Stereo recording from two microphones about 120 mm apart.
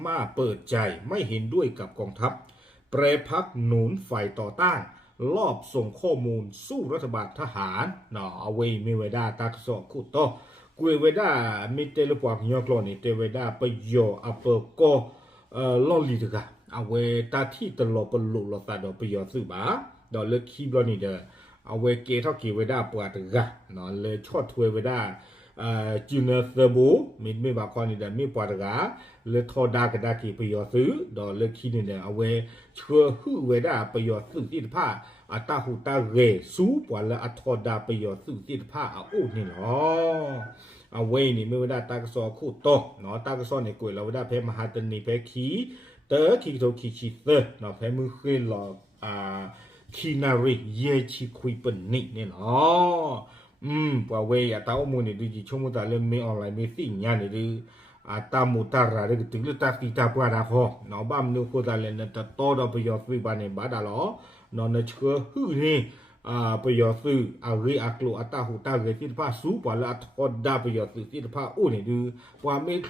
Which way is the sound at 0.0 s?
15° right (ahead or behind).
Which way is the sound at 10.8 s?
15° right (ahead or behind).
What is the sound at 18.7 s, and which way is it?
Speech, 10° right (ahead or behind).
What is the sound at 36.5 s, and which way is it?
Speech, 10° right (ahead or behind).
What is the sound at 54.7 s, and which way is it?
Speech, 15° right (ahead or behind).